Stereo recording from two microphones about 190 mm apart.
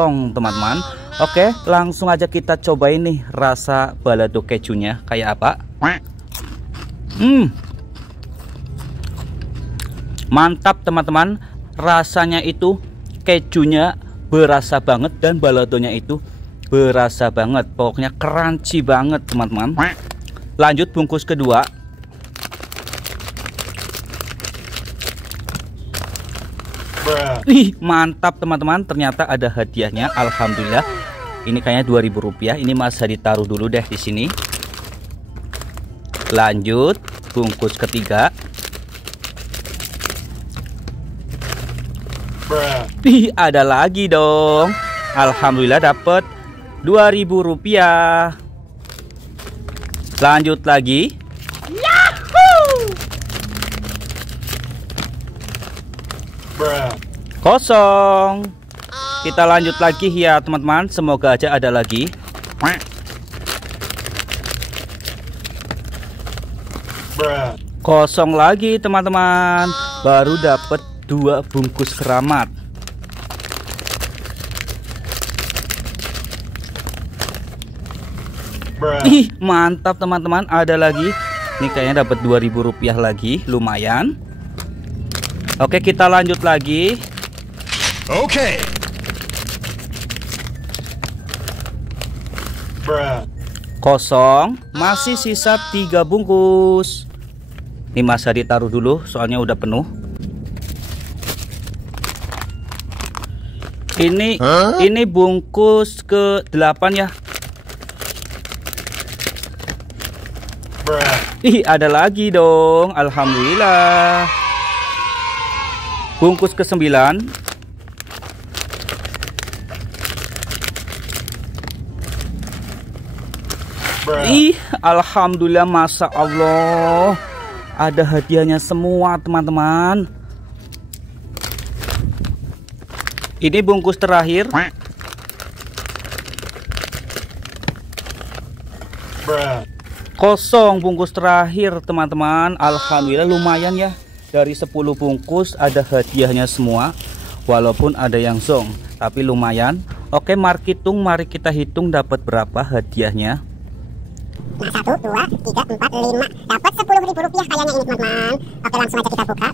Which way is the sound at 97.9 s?
Centre (ahead or behind).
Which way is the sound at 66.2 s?
5° right (ahead or behind).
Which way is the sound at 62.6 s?
Centre (ahead or behind).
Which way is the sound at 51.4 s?
Centre (ahead or behind).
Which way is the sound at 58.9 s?
Centre (ahead or behind).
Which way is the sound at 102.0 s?
5° left (ahead or behind).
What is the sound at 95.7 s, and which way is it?
Speech, 15° left (ahead or behind).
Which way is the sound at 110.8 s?
Centre (ahead or behind).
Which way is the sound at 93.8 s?
10° right (ahead or behind).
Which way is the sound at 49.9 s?
5° right (ahead or behind).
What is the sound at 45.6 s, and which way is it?
Speech, centre (ahead or behind).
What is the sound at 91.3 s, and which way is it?
Crumpling, centre (ahead or behind).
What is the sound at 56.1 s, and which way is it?
Boat, centre (ahead or behind).